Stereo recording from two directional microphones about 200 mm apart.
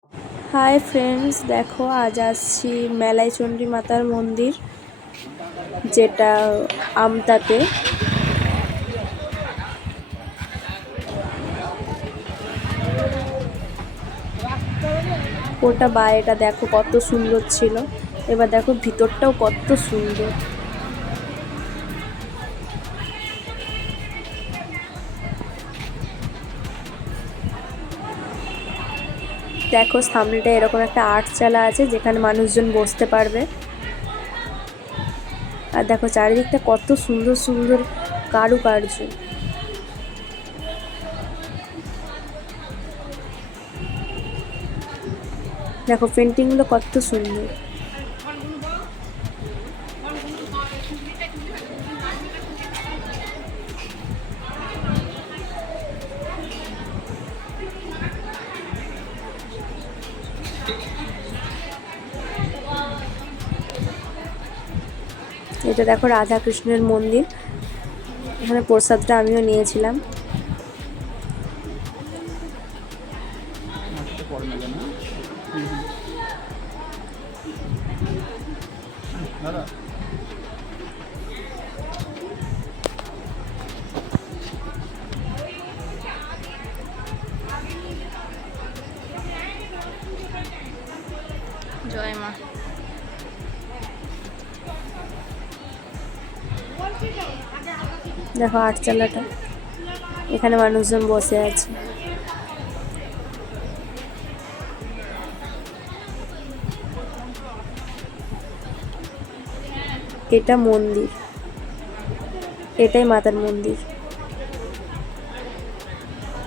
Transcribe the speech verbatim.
Hi friends, দেখো আজ আসছি মেলাই চণ্ডী মাতার মন্দির, যেটা আমতাতে। ওটা বাইরেটা দেখো কত সুন্দর ছিল, এবার দেখো ভিতরটাও কত সুন্দর। দেখো সামনেটা এরকম একটা আট চালা আছে, যেখানে মানুষজন বসতে পারবে। আর দেখো চারিদিকটা কত সুন্দর সুন্দর কারুকার্য। দেখো পেন্টিংগুলো কত সুন্দর। এটা দেখো রাধা কৃষ্ণের মন্দির, এখানে প্রসাদটা আমিও নিয়েছিলাম। জয় মা। দেখো আটচালাটা, এখানে মানুষজন বসে আছে। এটা মন্দির, এটাই মাতার মন্দির।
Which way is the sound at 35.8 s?
10° left (ahead or behind).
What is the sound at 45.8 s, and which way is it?
Speech, 10° left (ahead or behind).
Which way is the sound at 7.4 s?
35° right (ahead or behind).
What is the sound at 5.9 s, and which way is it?
A woman's voice, 10° left (ahead or behind).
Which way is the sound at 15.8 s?
10° left (ahead or behind).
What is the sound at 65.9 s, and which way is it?
Speech, 10° left (ahead or behind).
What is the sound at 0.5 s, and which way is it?
A woman's voice, 10° left (ahead or behind).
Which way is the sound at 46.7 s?
15° left (ahead or behind).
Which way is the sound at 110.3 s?
10° left (ahead or behind).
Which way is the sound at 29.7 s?
10° left (ahead or behind).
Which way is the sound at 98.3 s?
10° left (ahead or behind).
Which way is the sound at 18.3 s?
15° left (ahead or behind).